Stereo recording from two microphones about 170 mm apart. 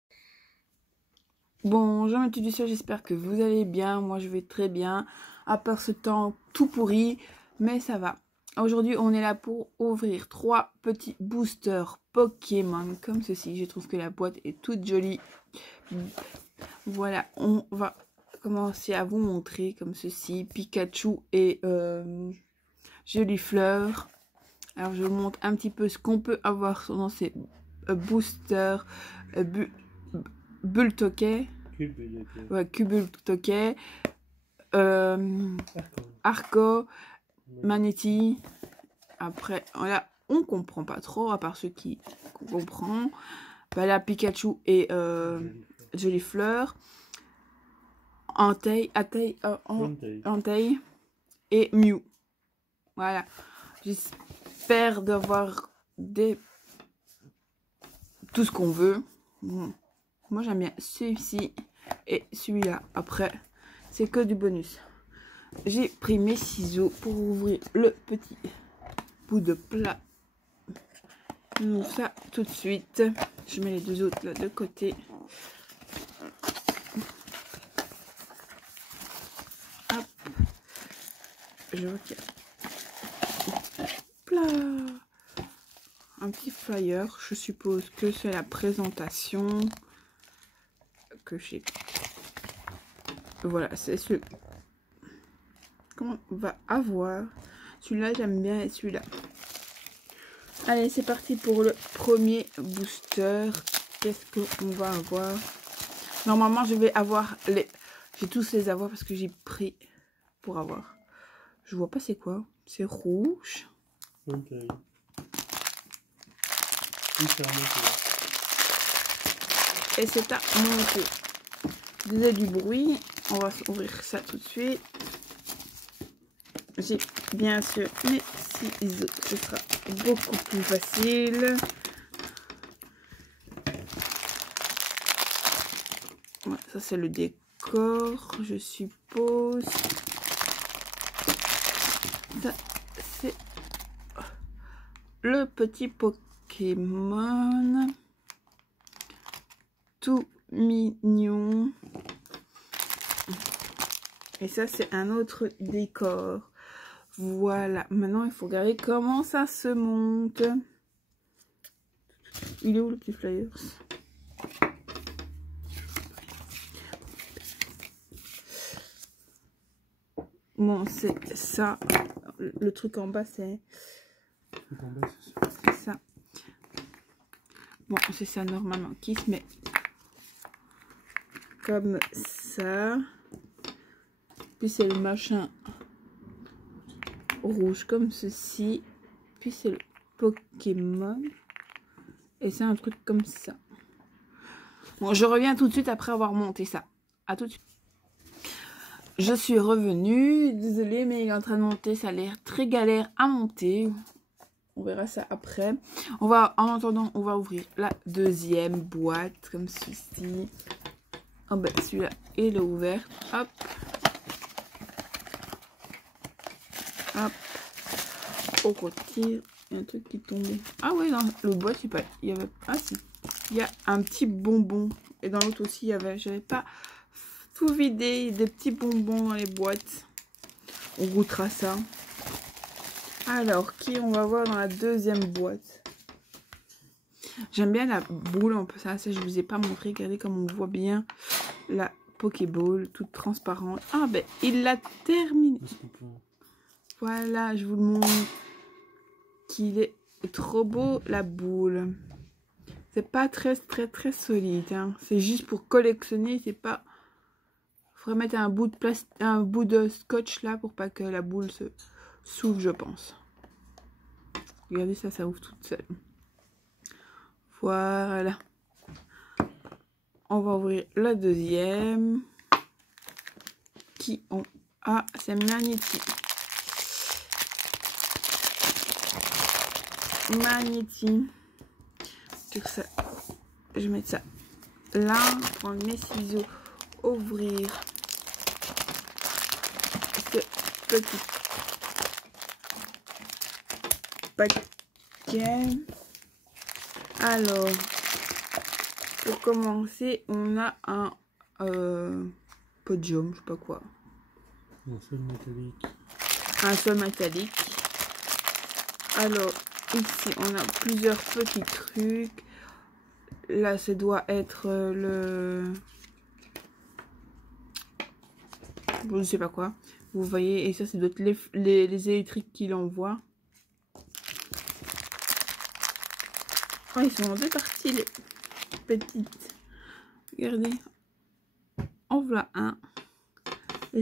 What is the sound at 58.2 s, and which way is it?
Speech, 5° right (ahead or behind).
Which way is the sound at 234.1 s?
15° right (ahead or behind).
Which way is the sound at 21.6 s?
20° right (ahead or behind).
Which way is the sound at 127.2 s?
10° left (ahead or behind).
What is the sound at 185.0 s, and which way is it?
Cutlery, 40° right (ahead or behind).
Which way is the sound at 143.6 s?
20° right (ahead or behind).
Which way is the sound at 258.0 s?
5° right (ahead or behind).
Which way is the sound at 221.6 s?
15° right (ahead or behind).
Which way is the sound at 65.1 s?
20° left (ahead or behind).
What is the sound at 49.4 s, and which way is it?
Speech, 20° right (ahead or behind).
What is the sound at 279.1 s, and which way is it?
Crumpling, 25° right (ahead or behind).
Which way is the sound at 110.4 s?
Centre (ahead or behind).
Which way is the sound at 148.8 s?
25° right (ahead or behind).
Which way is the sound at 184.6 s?
20° right (ahead or behind).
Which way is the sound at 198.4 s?
5° right (ahead or behind).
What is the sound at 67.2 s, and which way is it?
Speech, 25° left (ahead or behind).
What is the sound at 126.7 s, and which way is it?
Speech, 20° left (ahead or behind).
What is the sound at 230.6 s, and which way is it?
Crumpling, centre (ahead or behind).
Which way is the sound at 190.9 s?
25° right (ahead or behind).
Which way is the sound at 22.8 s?
10° right (ahead or behind).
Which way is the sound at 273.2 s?
5° right (ahead or behind).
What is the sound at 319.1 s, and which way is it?
Speech, 5° right (ahead or behind).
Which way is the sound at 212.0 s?
5° right (ahead or behind).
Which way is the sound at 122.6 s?
20° left (ahead or behind).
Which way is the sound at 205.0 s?
20° right (ahead or behind).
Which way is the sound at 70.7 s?
5° right (ahead or behind).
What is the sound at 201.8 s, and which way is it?
Speech, 5° right (ahead or behind).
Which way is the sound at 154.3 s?
10° right (ahead or behind).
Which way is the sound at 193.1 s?
5° right (ahead or behind).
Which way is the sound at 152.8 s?
25° right (ahead or behind).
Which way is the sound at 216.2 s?
5° right (ahead or behind).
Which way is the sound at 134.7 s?
5° right (ahead or behind).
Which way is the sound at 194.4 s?
10° right (ahead or behind).